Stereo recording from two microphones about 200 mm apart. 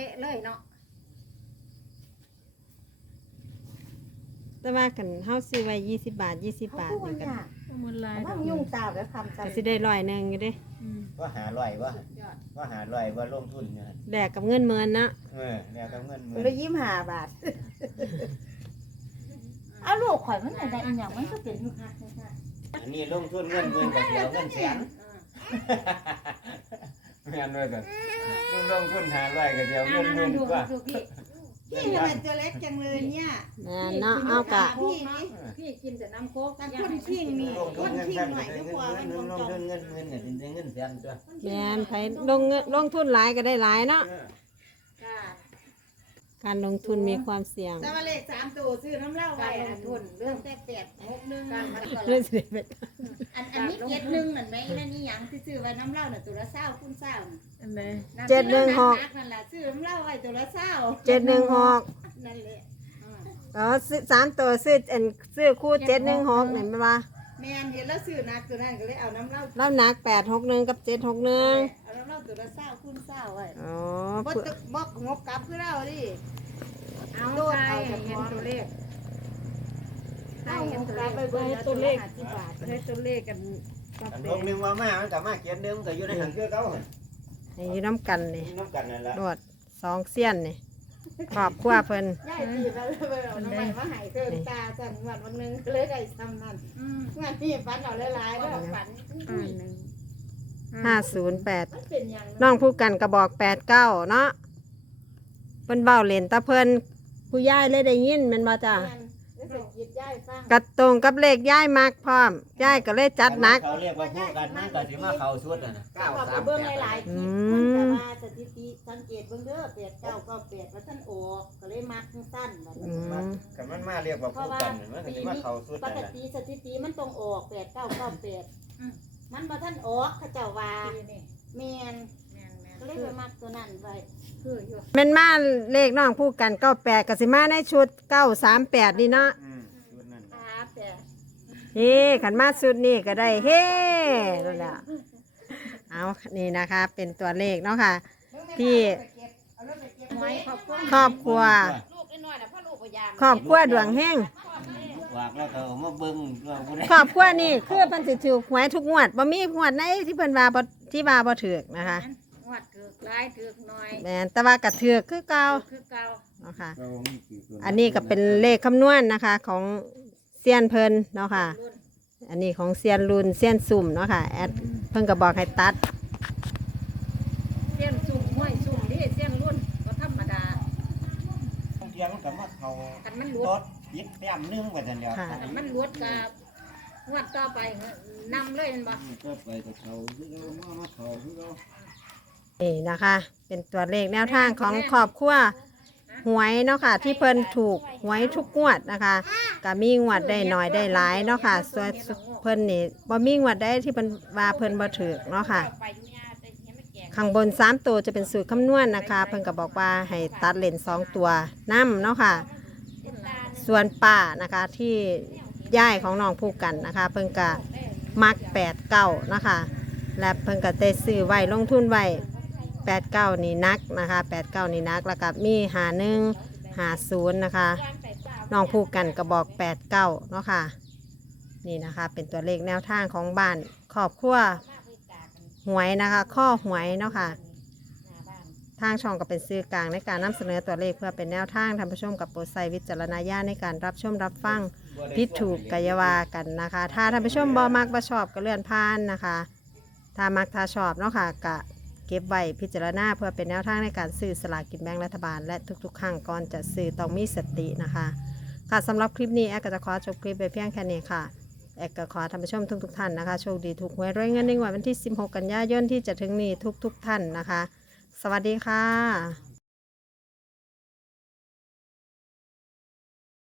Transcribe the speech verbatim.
เลยเนาะแต่ว่ากันเฮาซื้อไว้ยี่สิบบาทยี่สิบบาทนี่กันมันหลายดอกยุ่งตาแล้วคำก็สิได้ร้อยนึงอยู่เด้ก็หาร้อยว่าก็หาร้อยว่าลงทุนเนี่ยแลกกับเงินหมื่นนะเออแลกกับเงินหมื่นแล้วยี่สิบห้าบาทเอาลูกข่อยมันได้อีหยังมันก็เป็นอันนี้ลงทุนเงินหมื่นก็สิเอาเงินแสนแม่นด้วยกันลงทุนหาร้อยก็สิเอาเงินหมื่นกว่าพี่ทำไมตัวเล็กจังเลยเนี่ยเนาะเอากะพี่นี่พี่กินแต่น้ำโค้กแต่คนทิ้งนี่คนทิ้งหน่อยก็พอมันลงทุนเงินเงินเนี่ยเป็นเงินแสนจ้ะแม่นไผลงลงทุนหลายก็ได้หลายเนาะการลงทุนมีความเสี่ยงแต่ว่าเลขสามตัวซื้อน้ำเหล้าไว้ลงทุนเรื่องแต่แปดหกหนึ่งเรื่องสิบอันอันนี้เจ็ดหนึ่งเหมือนไหมนั่นนี่ยังที่ซื้อไว้น้ำเหล้าน่ะตัวละเศร้าคุณเศร้าอันไหนเจ็ดหนึ่งหกนั่นแหละซื้อน้ำเหล้าไว้ตัวละเศร้าเจ็ดหนึ่งหกนั่นแหละอ๋อซื้อสามตัวซื้ออันซื้อคู่เจ็ดหนึ่งหกเห็นไหมวะแม่เห็นแล้วซื้อนักตัวนั้นก็เลยเอาน้ำเหล้าเหล้านักแปดหกหนึ่งกับเจ็ดหกหนึ่งเอาน้ำเหล้าตัวละเศร้าคุณเศร้าไว้อ๋อบ่ตึกบ่งบกลับคือเราดิเอาโดนเอาเห็นตัวเลขได้เห็นตัวเลขไปเบิ่งตัวเลขสิบบาทได้ตัวเลขกันกันพวกนึงว่ามามันก็มาเขียนนึงก็อยู่ในหันคือเก่าให้อยู่น้ำกันนี่น้ำกันนั่นแหละโดดสองเสี้ยนนี่ครอบครัวเพิ่นได้ดีแล้วเอาน้ำใหม่มาให้เพิ่มตาสั่นวันวันนึงเลยได้ซ้ำนั่นงานนี่ฝันเอาหลายๆเด้อฝันห้าศูนย์แปดน้องผู้กันกระบอกแปดเก้าเนาะเพิ่นเบ้าเล่นตาเพิ่นผู้ย่ายเลยได้ยินมันบ่จ้ะกระตรงกับเลขย่ายมากพร้อมย่ายก็เลยจัดหนักเขาเรียกว่าผู้กันนั่นก็สิมาเข้าชุดน่ะนะเก้าสามเบิ่งหลายๆคลิปมันแต่ว่าสถิติสังเกตเบิ่งเด้อแปดเก้าก็แปดว่าท่านออกก็เลยมักสั้นแบบนั้นกันมันมาเรียกว่าผู้กันมันก็สิมาเข้าชุดปกติสถิติมันต้องออกแปดเก้าก็แปดมันบ่ท่านออกเขาเจ้าว่าแม่นก็เลยมักตัวนั้นไว้มันมาเลขน้องผู้กันเก้าแปดก็สิมาในชุดเก้าสามแปดนี่เนาะเฮ้ขันมาสุดนี่ก็ได้เฮ้แล้วแหละเอานี่นะคะเป็นตัวเลขเนาะค่ะที่ครอบครัวครอบครัวดวงแห้งครอบครัวนี่คือเพิ่นสิถูกหวยทุกงวดบ่มีงวดไหนที่เพิ่นว่าบ่ที่ว่าบ่ถูกนะคะงวดถูกหลายถูกน้อยแม่นแต่ว่าก็ถูกคือเก่าคือเก่าเนาะค่ะอันนี้ก็เป็นเลขคำนวณนะคะของเซียนเพิ่นเนาะค่ะอันนี้ของเซียนรุ่นเซียนสุ่มเนาะค่ะแอดเพิ่นก็บอกให้ตัดเซียนสุ่มห้วยสุ่มนี่เซียนรุ่นก็ธรรมดาเทียมกับว่าเขากันมันลดยิบแต้มนึงว่าซั่นแล้วกันมันลดกับงวดต่อไปนำเลยแม่นบ่ต่อไปก็เขาคือเอามามาเขาคือเอานี่นะคะเป็นตัวเลขแนวทางของครอบครัวหวยเนาะค่ะที่เพิ่นถูกหวยทุกงวดนะคะก็มีงวดได้หน่อยได้หลายเนาะค่ะส่วนเพิ่นนี่บ่มีงวดได้ที่เพิ่นว่าเพิ่นบ่ถูกเนาะค่ะข้างบนสามตัวจะเป็นสูตรคำนวณนะคะเพิ่นก็บอกว่าให้ตัดเลนสองตัวนำเนาะค่ะส่วนป้านะคะที่ย่ายของน้องผู้กันนะคะเพิ่นก็มักแปดเก้านะคะและเพิ่นก็ได้ซื้อไว้ลงทุนไว้แปดเก้านี่นักนะคะแปดเก้านี่นักแล้วก็มีหาหนึ่งหาศูนย์นะคะน้องผู้กันก็บอกแปดเก้าเนาะค่ะนี่นะคะเป็นตัวเลขแนวทางของบ้านครอบครัวหวยนะคะข้อหวยเนาะค่ะทางช่องก็เป็นสื่อกลางในการนำเสนอตัวเลขเพื่อเป็นแนวทางท่านผู้ชมกับโปรดใช้วิจารณญาณในการรับชมรับฟังพิถูกกายวากันนะคะถ้าท่านผู้ชมบ่มักบ่ชอบก็เลื่อนผ่านนะคะถ้ามักถ้าชอบเนาะค่ะกะเก็บไว้พิจารณาเพื่อเป็นแนวทางในการซื้อสลากกินแบ่งรัฐบาลและทุกๆครั้งก่อนจะซื้อต้องมีสตินะคะค่ะสำหรับคลิปนี้แอดก็จะขอจบคลิปไปเพียงแค่นี้ค่ะแอดก็ขอท่านผู้ชมทุกๆท่านนะคะโชคดีถูกหวยรวยเงินในวันที่สิบหกกันยายนที่จะถึงนี้ทุกๆท่านนะคะสวัสดีค่ะ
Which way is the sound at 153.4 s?
10° right (ahead or behind).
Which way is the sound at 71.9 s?
45° right (ahead or behind).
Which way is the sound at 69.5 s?
25° right (ahead or behind).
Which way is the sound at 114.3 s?
25° right (ahead or behind).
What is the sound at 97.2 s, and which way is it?
A woman's voice, 30° right (ahead or behind).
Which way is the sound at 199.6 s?
Centre (ahead or behind).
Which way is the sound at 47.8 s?
50° right (ahead or behind).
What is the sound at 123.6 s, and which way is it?
A woman's voice, 10° left (ahead or behind).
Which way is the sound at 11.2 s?
20° left (ahead or behind).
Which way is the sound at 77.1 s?
40° right (ahead or behind).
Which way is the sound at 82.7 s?
50° left (ahead or behind).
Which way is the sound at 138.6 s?
50° left (ahead or behind).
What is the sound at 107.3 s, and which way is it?
A woman's voice, 20° right (ahead or behind).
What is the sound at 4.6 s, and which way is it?
Speech, 35° right (ahead or behind).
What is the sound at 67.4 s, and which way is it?
A woman's voice, 50° right (ahead or behind).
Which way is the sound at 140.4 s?
55° right (ahead or behind).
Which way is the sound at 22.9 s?
25° left (ahead or behind).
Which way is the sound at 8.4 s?
10° right (ahead or behind).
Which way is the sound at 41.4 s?
30° right (ahead or behind).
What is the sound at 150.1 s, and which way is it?
A woman's voice, 45° right (ahead or behind).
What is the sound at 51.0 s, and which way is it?
A woman's voice, 35° right (ahead or behind).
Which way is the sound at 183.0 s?
50° right (ahead or behind).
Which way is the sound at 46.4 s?
35° right (ahead or behind).